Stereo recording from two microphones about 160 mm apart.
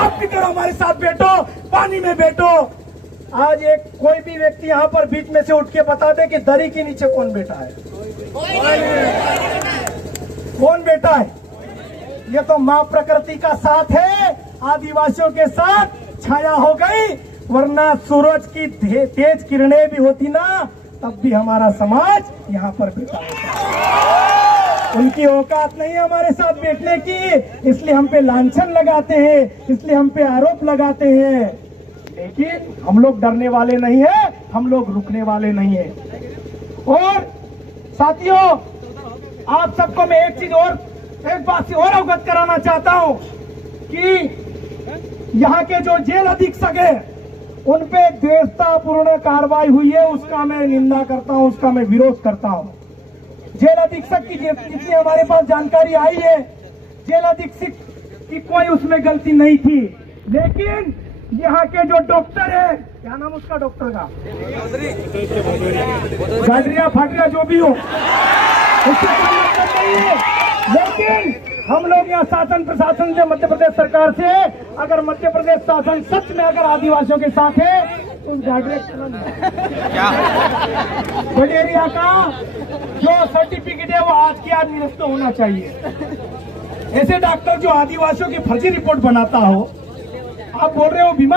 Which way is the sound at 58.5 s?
10° left (ahead or behind).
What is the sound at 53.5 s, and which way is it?
A man's voice, 25° left (ahead or behind).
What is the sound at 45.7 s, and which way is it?
A man's voice, 30° left (ahead or behind).